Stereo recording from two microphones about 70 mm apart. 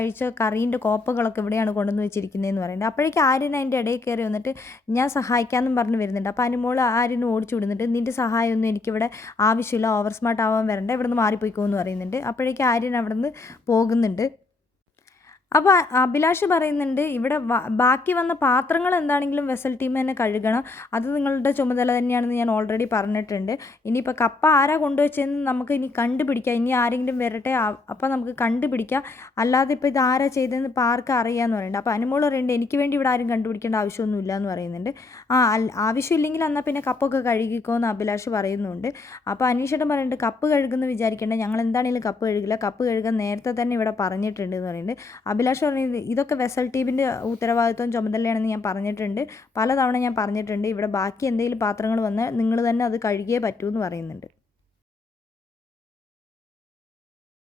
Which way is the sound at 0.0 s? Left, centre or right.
Left.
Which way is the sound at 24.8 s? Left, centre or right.
Left.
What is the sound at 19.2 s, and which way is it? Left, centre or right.
A woman's voice, left.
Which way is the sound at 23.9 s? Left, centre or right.
Left.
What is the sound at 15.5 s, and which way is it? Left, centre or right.
A woman's voice, left.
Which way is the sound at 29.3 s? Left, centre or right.
Left.